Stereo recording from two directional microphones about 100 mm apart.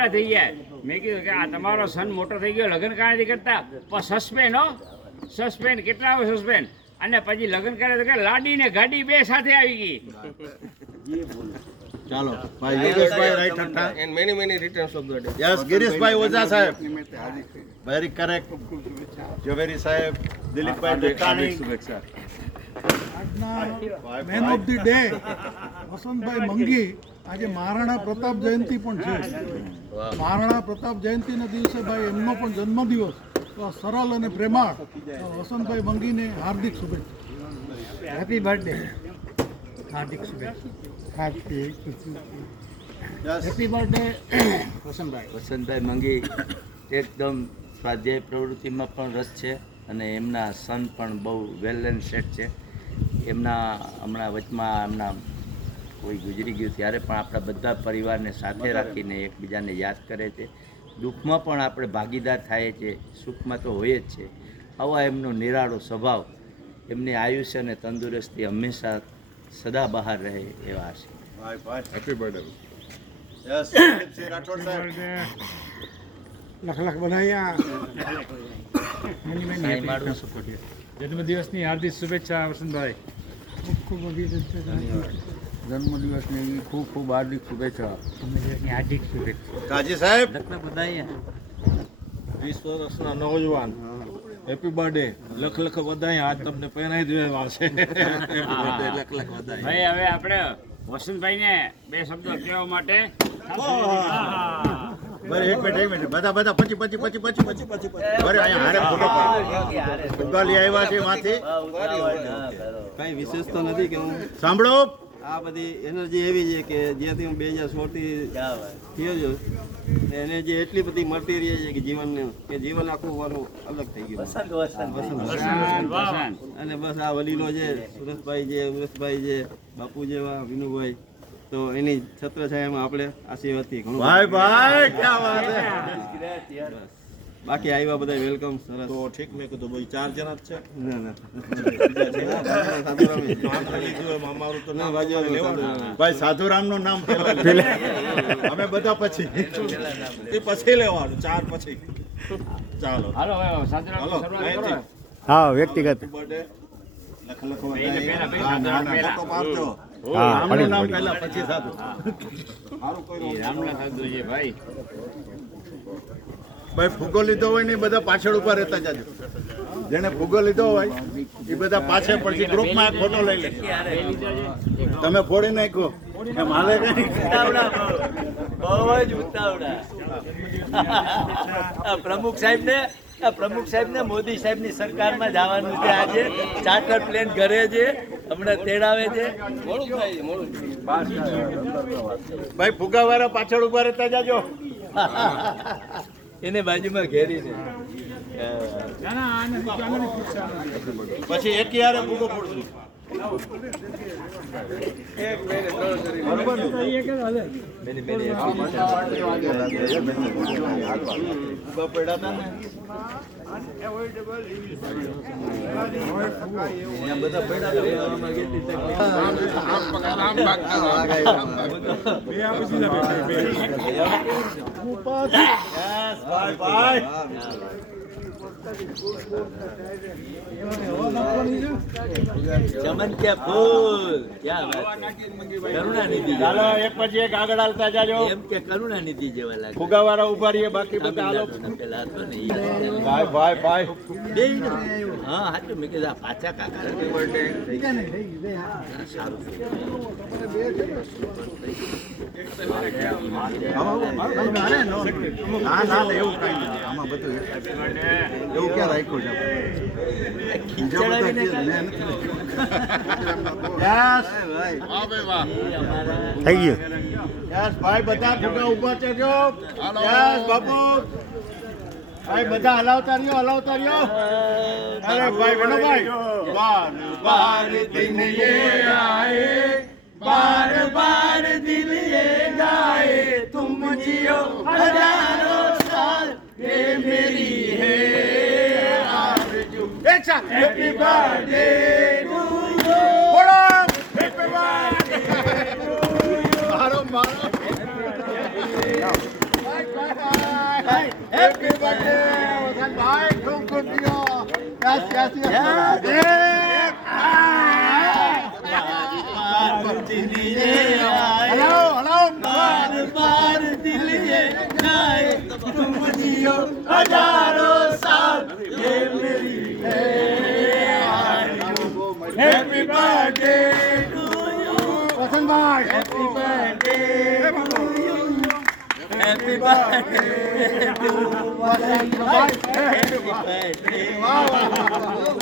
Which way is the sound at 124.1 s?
15° right (ahead or behind).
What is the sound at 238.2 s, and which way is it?
Speech, 55° left (ahead or behind).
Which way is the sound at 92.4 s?
50° left (ahead or behind).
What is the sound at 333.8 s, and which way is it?
Speech, 40° left (ahead or behind).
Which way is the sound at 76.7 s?
60° left (ahead or behind).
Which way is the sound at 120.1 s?
50° left (ahead or behind).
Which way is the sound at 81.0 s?
50° left (ahead or behind).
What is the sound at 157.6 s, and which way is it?
A man's voice, 40° left (ahead or behind).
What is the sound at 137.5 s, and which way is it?
Speech, 50° left (ahead or behind).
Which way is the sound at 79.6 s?
5° left (ahead or behind).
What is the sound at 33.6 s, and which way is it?
A man's voice, 55° left (ahead or behind).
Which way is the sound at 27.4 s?
45° left (ahead or behind).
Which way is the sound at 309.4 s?
45° left (ahead or behind).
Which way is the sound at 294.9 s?
5° left (ahead or behind).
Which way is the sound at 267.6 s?
45° left (ahead or behind).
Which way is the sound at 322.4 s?
55° left (ahead or behind).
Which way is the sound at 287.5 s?
45° left (ahead or behind).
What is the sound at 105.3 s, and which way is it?
A man's voice, 40° left (ahead or behind).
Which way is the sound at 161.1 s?
10° right (ahead or behind).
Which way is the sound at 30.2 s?
45° left (ahead or behind).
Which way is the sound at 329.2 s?
45° left (ahead or behind).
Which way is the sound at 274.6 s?
50° left (ahead or behind).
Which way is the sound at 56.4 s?
50° left (ahead or behind).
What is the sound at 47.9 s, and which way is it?
Speech, 35° left (ahead or behind).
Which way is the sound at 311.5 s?
45° left (ahead or behind).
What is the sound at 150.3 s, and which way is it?
A man's voice, 40° left (ahead or behind).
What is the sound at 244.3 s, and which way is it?
Speech, 50° left (ahead or behind).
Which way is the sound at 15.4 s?
15° left (ahead or behind).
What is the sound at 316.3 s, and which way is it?
Chant, 30° left (ahead or behind).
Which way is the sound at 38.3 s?
45° left (ahead or behind).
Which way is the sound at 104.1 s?
10° right (ahead or behind).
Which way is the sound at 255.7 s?
25° left (ahead or behind).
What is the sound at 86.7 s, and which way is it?
Speech, 45° left (ahead or behind).